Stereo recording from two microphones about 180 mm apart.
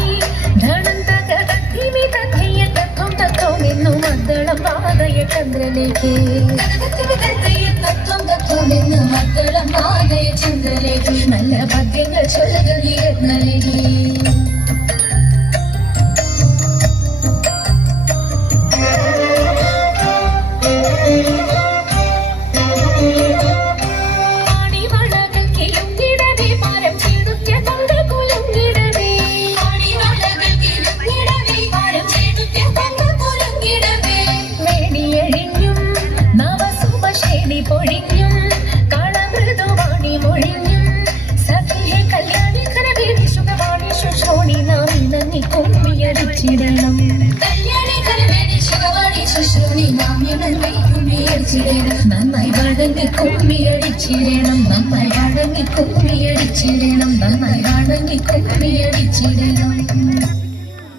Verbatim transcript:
ചന്ദ്രലേക്ക് ചന്ദ്രലേക്ക് നല്ല പദ്യങ്ങൾ ചൊല്ലുകളിലേക്ക് നന്നായി വഴങ്ങി കുമ്മിയടിച്ചിടണം നന്നായി വഴങ്ങി കുമ്മിയടിച്ചിടണം നന്നായി വഴങ്ങി കുമ്മിയടിച്ചിടണം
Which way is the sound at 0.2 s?
15° left (ahead or behind).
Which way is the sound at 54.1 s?
25° left (ahead or behind).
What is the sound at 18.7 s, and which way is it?
Music, 40° left (ahead or behind).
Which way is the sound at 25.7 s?
35° left (ahead or behind).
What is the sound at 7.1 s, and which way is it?
Music, 10° left (ahead or behind).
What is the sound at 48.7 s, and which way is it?
Music, 25° left (ahead or behind).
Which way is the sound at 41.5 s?
40° left (ahead or behind).